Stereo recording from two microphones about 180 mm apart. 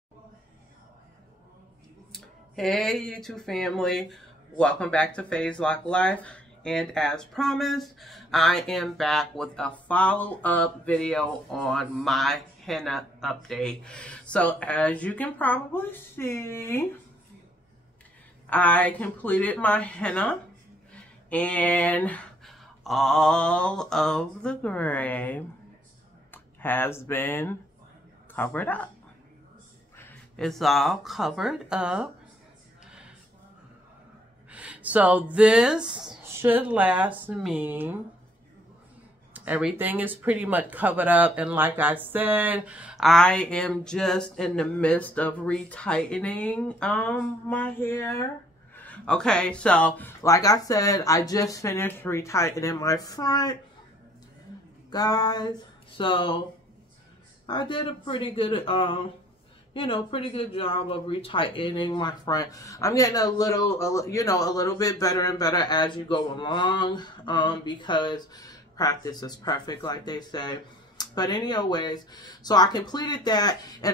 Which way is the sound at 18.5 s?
10° left (ahead or behind).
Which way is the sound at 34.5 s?
5° right (ahead or behind).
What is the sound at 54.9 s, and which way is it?
Speech, 20° left (ahead or behind).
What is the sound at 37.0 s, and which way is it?
Speech, 5° right (ahead or behind).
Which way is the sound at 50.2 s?
20° left (ahead or behind).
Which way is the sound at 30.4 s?
Centre (ahead or behind).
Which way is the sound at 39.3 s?
10° right (ahead or behind).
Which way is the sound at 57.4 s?
25° left (ahead or behind).